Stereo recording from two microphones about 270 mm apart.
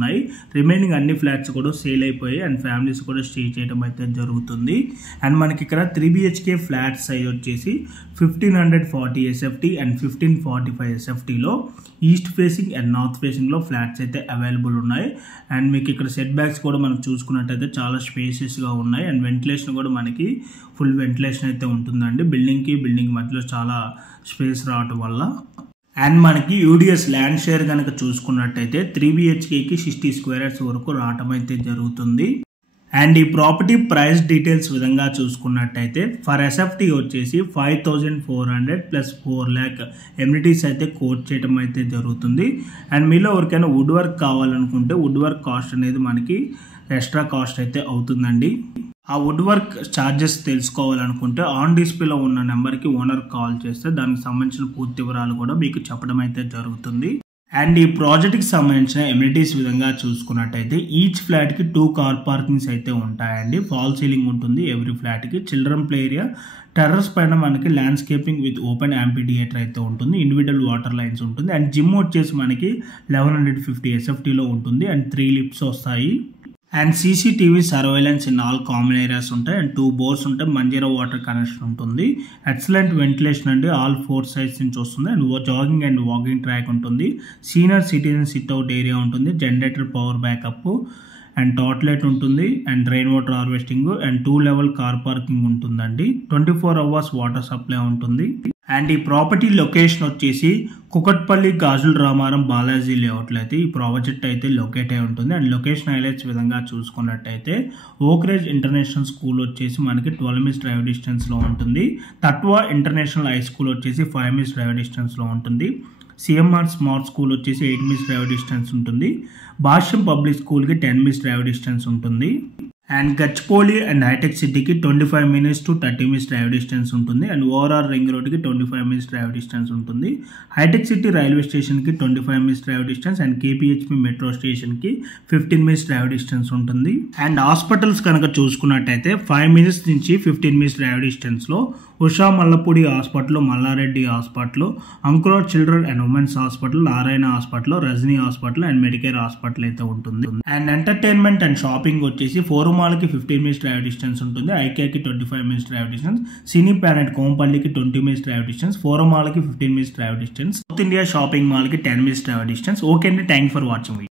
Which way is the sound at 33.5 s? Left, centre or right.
Centre.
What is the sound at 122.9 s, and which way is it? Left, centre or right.
Speech, centre.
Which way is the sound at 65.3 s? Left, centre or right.
Centre.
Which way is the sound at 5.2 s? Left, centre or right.
Centre.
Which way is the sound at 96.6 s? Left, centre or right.
Centre.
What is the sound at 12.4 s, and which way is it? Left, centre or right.
Speech, centre.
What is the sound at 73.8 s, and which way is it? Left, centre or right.
Speech, centre.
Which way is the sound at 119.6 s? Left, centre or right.
Centre.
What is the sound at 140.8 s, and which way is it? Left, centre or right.
Speech, centre.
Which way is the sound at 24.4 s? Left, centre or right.
Centre.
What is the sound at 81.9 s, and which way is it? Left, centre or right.
Speech, centre.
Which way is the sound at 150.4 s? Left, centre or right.
Centre.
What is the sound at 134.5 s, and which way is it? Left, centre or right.
Speech, centre.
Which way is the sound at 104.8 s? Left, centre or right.
Centre.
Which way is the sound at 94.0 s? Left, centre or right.
Centre.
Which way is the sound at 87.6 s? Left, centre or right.
Centre.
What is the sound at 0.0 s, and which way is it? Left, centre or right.
Speech, centre.